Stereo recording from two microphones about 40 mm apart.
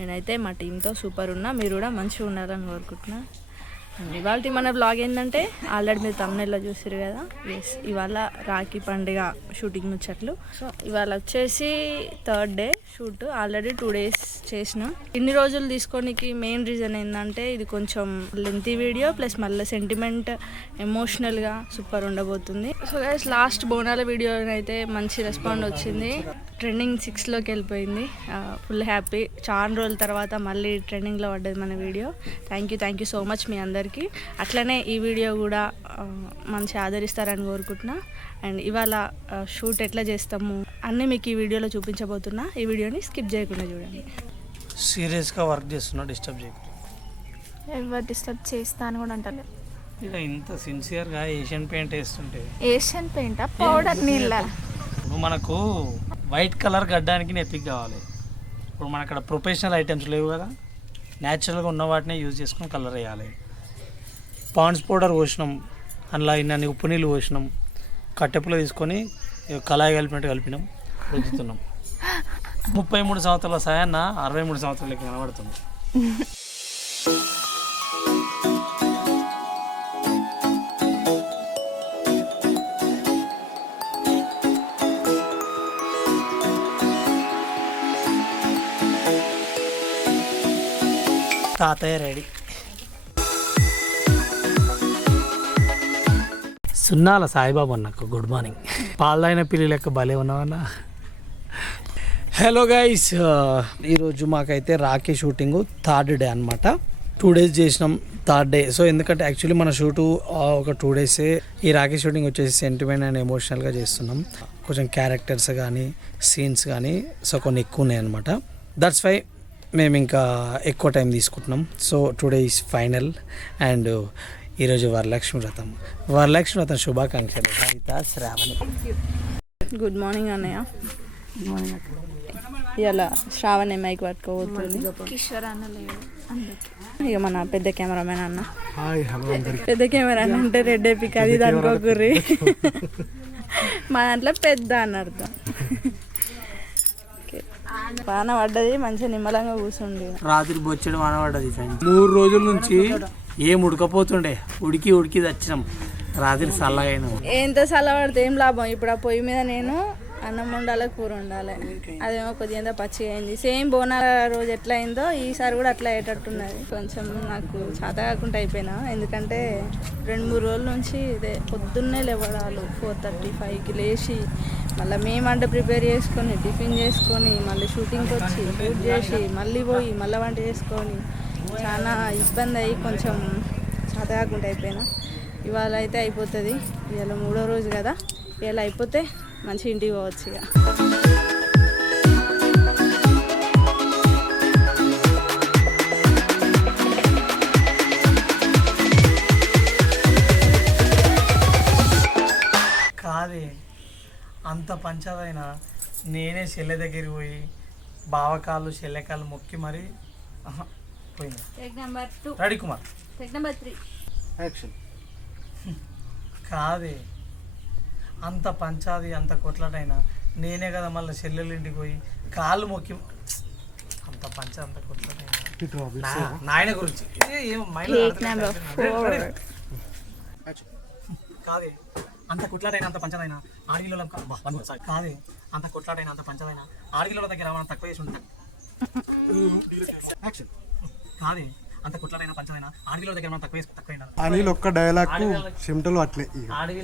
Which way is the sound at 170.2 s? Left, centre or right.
Left.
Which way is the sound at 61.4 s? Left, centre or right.
Centre.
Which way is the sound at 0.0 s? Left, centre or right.
Right.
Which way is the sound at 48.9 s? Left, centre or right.
Centre.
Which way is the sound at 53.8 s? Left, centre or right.
Left.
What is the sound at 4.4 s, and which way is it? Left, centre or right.
Speech, right.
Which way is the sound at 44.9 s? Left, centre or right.
Centre.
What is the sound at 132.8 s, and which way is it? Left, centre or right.
Speech, right.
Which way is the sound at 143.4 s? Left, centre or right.
Right.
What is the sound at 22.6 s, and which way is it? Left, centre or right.
Speech, right.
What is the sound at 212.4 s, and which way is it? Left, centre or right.
Speech, centre.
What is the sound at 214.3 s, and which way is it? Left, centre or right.
Speech, right.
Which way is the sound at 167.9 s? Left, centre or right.
Left.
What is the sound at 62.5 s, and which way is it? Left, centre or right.
Speech, centre.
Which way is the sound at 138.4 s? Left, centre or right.
Left.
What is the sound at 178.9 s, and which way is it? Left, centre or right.
Speech, centre.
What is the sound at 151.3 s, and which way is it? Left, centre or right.
Speech, left.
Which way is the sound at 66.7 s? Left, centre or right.
Left.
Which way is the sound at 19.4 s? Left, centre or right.
Right.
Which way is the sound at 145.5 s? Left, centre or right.
Right.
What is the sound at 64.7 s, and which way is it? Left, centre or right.
Speech, centre.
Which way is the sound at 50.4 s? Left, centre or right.
Left.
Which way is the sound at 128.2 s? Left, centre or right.
Centre.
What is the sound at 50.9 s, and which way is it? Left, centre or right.
Speech, centre.